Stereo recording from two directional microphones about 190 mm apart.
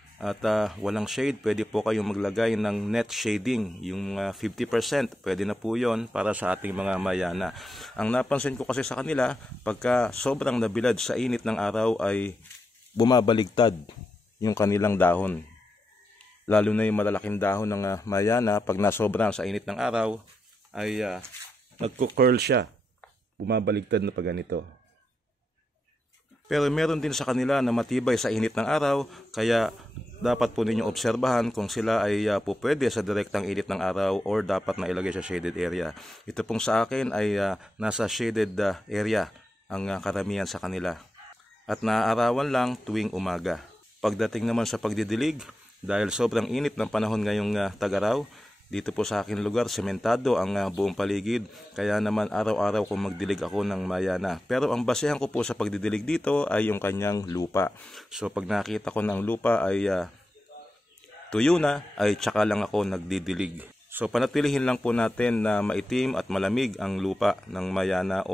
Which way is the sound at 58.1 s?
5° right (ahead or behind).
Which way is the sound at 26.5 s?
Centre (ahead or behind).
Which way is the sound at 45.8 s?
5° right (ahead or behind).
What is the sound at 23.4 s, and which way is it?
Speech, 60° right (ahead or behind).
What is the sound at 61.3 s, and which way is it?
Speech, 5° left (ahead or behind).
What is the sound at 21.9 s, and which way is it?
Speech, 50° right (ahead or behind).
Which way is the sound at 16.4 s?
5° left (ahead or behind).